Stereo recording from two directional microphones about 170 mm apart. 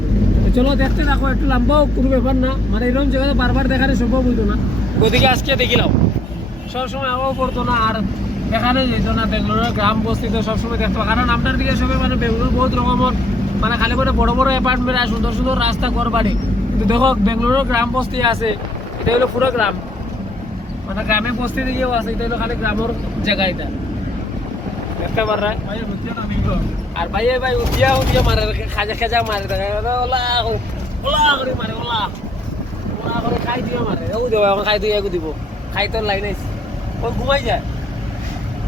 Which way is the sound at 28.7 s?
15° right (ahead or behind).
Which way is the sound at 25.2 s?
10° right (ahead or behind).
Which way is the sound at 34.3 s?
40° right (ahead or behind).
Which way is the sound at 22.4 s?
15° right (ahead or behind).